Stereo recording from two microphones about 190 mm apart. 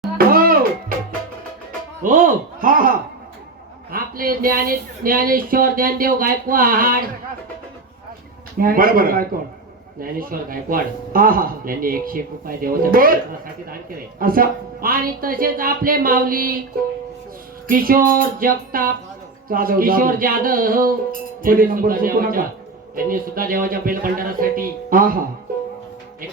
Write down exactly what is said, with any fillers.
हो हा हा आपले ज्ञाने ज्ञानेश्वर ज्ञानदेव गायकवाड बरोबर ज्ञानेश्वर गायकवाड हा हा यांनी एकशे एक रुपये देवतेसाठी दान केले असं आणि तसेच आपले माऊली किशोर जगताप किशोर जाधव त्यांनी सुद्धा देवाच्या बैल भंडारासाठी हा हा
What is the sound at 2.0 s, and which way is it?
Speech, 45° right (ahead or behind).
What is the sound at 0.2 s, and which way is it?
Music, 50° right (ahead or behind).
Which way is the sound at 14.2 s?
50° right (ahead or behind).